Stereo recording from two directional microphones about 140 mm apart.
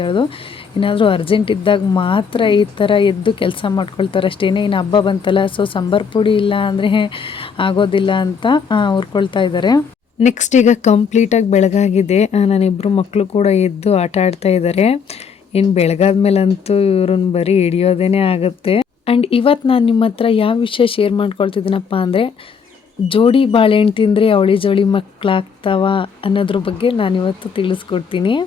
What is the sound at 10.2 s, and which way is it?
Speech, 60° left (ahead or behind).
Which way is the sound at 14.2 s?
50° left (ahead or behind).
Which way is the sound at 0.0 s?
35° left (ahead or behind).